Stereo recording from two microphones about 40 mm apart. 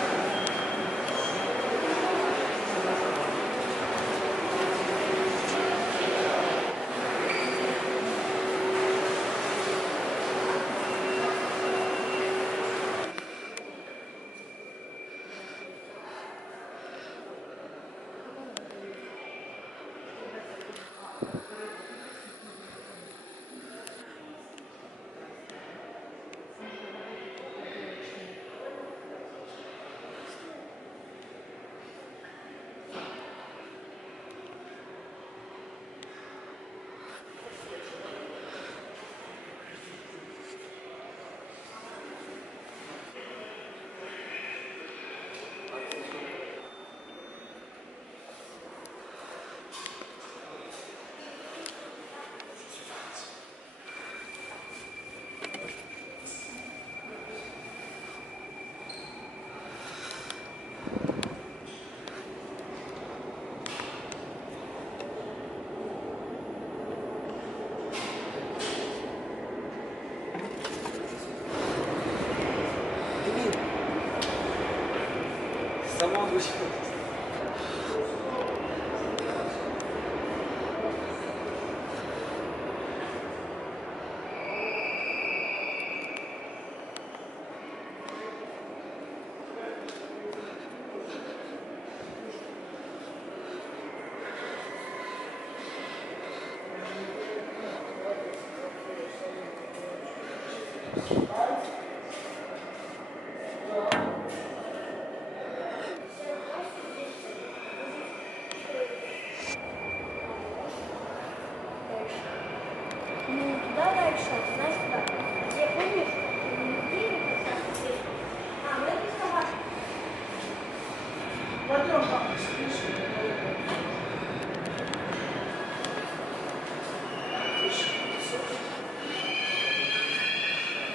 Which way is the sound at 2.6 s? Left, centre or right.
Centre.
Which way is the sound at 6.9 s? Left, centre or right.
Centre.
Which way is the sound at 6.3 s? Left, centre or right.
Centre.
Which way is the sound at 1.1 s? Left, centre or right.
Left.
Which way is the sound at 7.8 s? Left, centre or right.
Centre.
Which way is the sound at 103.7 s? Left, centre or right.
Centre.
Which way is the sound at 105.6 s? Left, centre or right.
Centre.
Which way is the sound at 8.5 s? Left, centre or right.
Centre.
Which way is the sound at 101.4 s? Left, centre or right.
Right.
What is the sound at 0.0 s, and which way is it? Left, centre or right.
Vehicle, centre.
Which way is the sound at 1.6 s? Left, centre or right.
Centre.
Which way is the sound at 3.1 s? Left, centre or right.
Centre.